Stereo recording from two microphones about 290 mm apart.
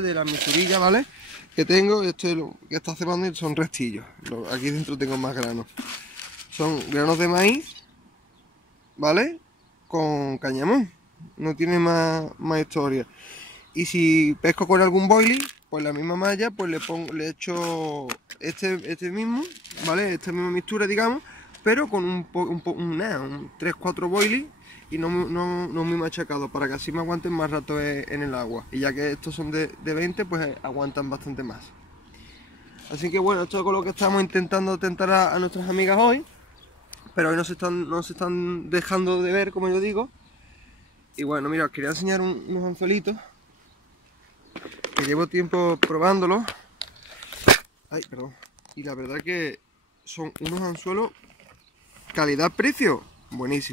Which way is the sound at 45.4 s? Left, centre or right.
Centre.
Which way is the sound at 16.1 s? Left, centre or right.
Centre.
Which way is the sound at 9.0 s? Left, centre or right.
Centre.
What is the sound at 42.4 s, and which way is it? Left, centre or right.
Speech, right.